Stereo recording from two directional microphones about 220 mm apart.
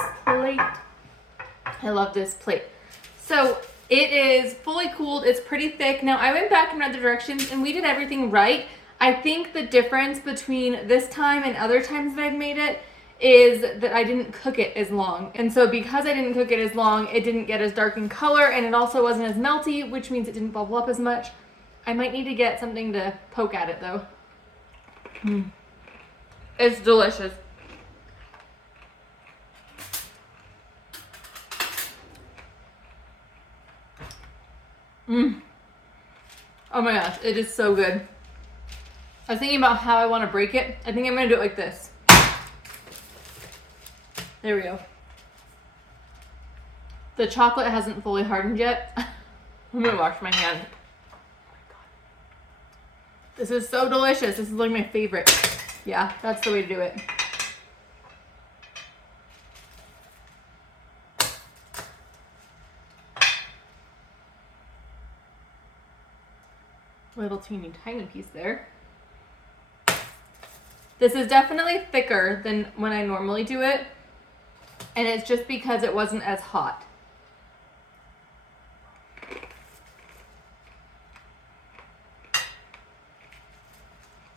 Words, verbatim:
plate. I love this plate. So it is fully cooled. It's pretty thick. Now I went back in other directions and we did everything right. I think the difference between this time and other times that I've made it is that I didn't cook it as long. And so because I didn't cook it as long, it didn't get as dark in color, and it also wasn't as melty, which means it didn't bubble up as much. I might need to get something to poke at it though. Mm. It's delicious. Mm. Oh my gosh, it is so good. I was thinking about how I want to break it. I think I'm going to do it like this. There we go. The chocolate hasn't fully hardened yet. I'm going to wash my hand. Oh my God. This is so delicious. This is like my favorite. Yeah, that's the way to do it. Little teeny tiny piece there. This is definitely thicker than when I normally do it, and it's just because it wasn't as hot.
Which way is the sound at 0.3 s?
5° left (ahead or behind).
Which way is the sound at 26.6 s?
Centre (ahead or behind).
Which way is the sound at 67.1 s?
5° left (ahead or behind).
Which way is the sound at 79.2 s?
Centre (ahead or behind).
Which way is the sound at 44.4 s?
Centre (ahead or behind).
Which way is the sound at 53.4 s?
Centre (ahead or behind).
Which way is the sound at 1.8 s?
5° left (ahead or behind).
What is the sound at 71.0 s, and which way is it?
A woman's voice, centre (ahead or behind).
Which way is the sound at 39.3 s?
Centre (ahead or behind).